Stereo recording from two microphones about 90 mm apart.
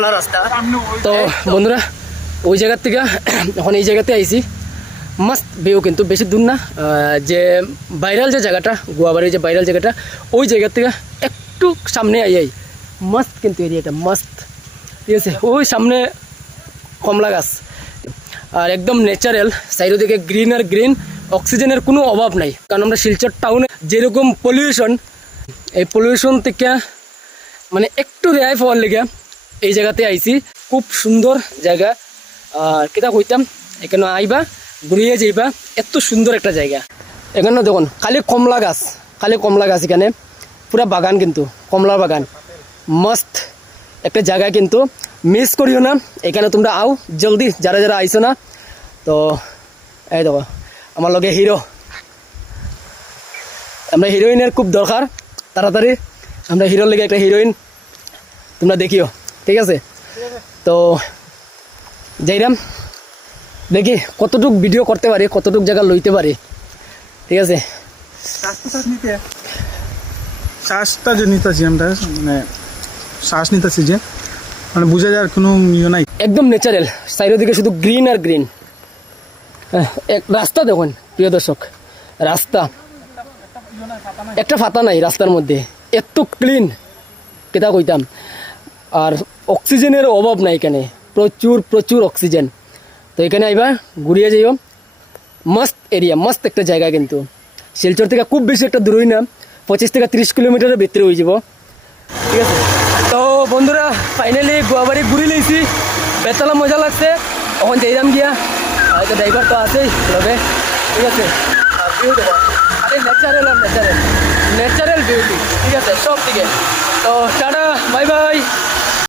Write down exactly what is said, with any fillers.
রাস্তা। তো বন্ধুরা ওই জায়গার থেকে এখন এই জায়গাতে আইছি, মাস্ট ভিউ কিন্তু বেশি দূর না, যে ভাইরাল যে জায়গাটা গোয়াবাড়ির যে ভাইরাল জায়গাটা ওই জায়গার থেকে একটু সামনে আই আই মাস্ট কিন্তু এরিয়াটা মাস্ট, ঠিক আছে। ওই সামনে কমলা গাছ আর একদম ন্যাচারাল, চারিদিকে গ্রিন আর গ্রিন, অক্সিজেনের কোনো অভাব নাই। কারণ আমরা শিলচর টাউনে যেরকম পলিউশন, এই পলিউশন থেকে মানে একটু রেহাই পাওয়ার লেগে এই জায়গাতে আইছি। খুব সুন্দর জায়গা, আর কেটা কইতাম এখানে আইবা ঘুরিয়ে যাইবা, এত সুন্দর একটা জায়গা। এখানে দেখুন খালি কমলা গাছ, খালি কমলা গাছ, এখানে পুরা বাগান কিন্তু কমলার বাগান, মস্ত একটা জায়গা কিন্তু মিস করিও না। এখানে তোমরা আও জলদি যারা যারা আইসো না। তো এই দেখো আমার লগে হিরো, আমরা হিরোইনের খুব দরকার, তাড়াতাড়ি আমরা হিরোর লেগে একটা হিরোইন তোমরা দেখিও, ঠিক আছে। তো যাইরাম দেখি কতটুক ভিডিও করতে পারি, কতটুক জায়গা লইতে পারি, ঠিক আছে। শ্বাসটা যে নিতেছি আমরা, মানে শ্বাস নিতেছি যে মানে বুঝা যাওয়ার কোনো ইয়ে নাই, একদম ন্যাচারাল, চারিদিকে শুধু গ্রিন আর গ্রিন। এক রাস্তা দেখুন প্রিয় দর্শক, রাস্তা একটা ফাতা নাই রাস্তার মধ্যে, এত ক্লিন কেটা কইতাম। আর অক্সিজেনের অভাব নাই এখানে, প্রচুর প্রচুর অক্সিজেন। তো এখানে আইবার ঘুরিয়ে যাইও, মস্ত এরিয়া, মস্ত একটা জায়গা কিন্তু শিলচর থেকে খুব বেশি একটা দূরই না, পঁচিশ থেকে তিরিশ কিলোমিটারের ভিতরে হয়ে যাব, ঠিক আছে। তো বন্ধুরা ফাইনালি গোয়াবাড়ি ঘুরি লইছি, বেতলা মজা লাগছে। এখন যাইলাম গিয়া, হয়তো ড্রাইভার তো আছেই লগে, ঠিক আছে। ভিউ দেবো আরে ন্যাচারাল আর ন্যাচারাল ন্যাচারাল বিউটি, ঠিক আছে সব দিকে। তো টাটা বাই বাই।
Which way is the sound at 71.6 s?
30° left (ahead or behind).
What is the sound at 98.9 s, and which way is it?
Speech, 30° left (ahead or behind).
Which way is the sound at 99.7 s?
40° left (ahead or behind).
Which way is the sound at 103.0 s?
20° right (ahead or behind).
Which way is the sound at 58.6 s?
30° left (ahead or behind).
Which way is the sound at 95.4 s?
45° left (ahead or behind).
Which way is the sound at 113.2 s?
35° right (ahead or behind).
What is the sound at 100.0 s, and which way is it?
Speech, 30° left (ahead or behind).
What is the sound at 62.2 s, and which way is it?
Speech, 35° left (ahead or behind).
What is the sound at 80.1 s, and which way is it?
Speech, 60° left (ahead or behind).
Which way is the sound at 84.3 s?
45° left (ahead or behind).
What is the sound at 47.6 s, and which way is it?
Speech, 25° left (ahead or behind).